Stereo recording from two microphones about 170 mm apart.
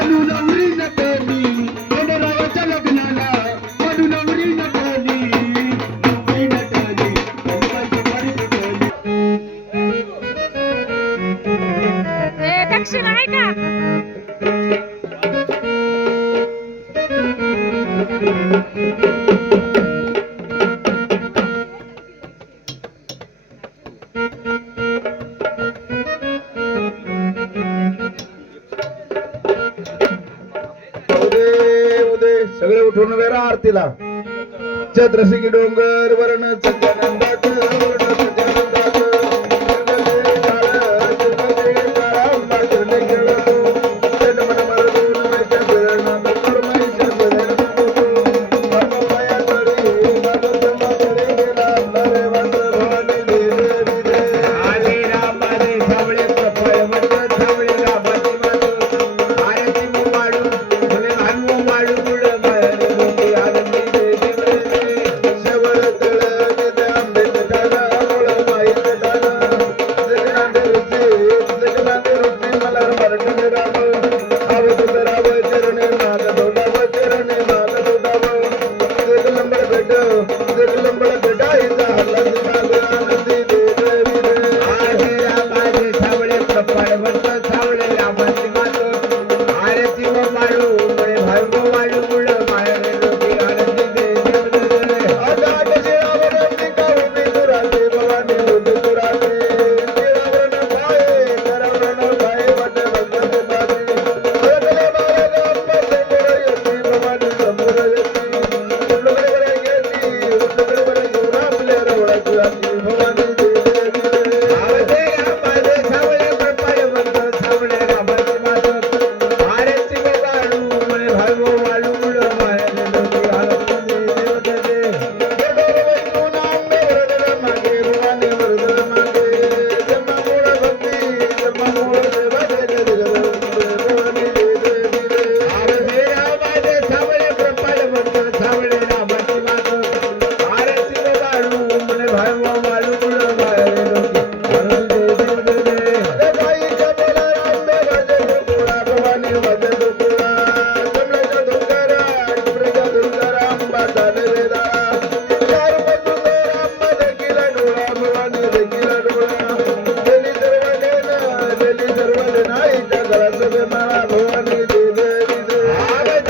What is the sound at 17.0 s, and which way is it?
Music, 70° right (ahead or behind).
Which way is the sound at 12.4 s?
20° left (ahead or behind).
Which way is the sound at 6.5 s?
5° left (ahead or behind).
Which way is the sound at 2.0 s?
50° right (ahead or behind).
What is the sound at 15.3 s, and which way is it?
Accordion, 65° right (ahead or behind).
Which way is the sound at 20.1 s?
45° left (ahead or behind).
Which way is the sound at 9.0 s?
70° right (ahead or behind).